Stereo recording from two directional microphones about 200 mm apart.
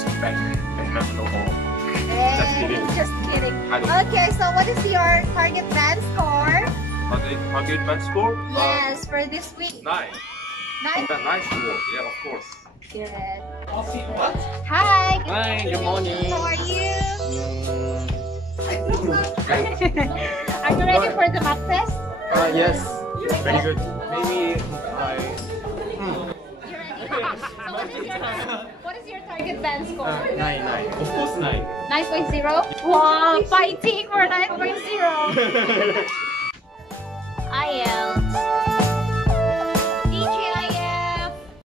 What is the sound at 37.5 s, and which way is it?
Music, centre (ahead or behind).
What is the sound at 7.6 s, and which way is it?
Speech, 5° left (ahead or behind).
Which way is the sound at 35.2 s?
20° right (ahead or behind).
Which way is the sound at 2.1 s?
15° right (ahead or behind).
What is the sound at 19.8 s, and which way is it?
Speech, centre (ahead or behind).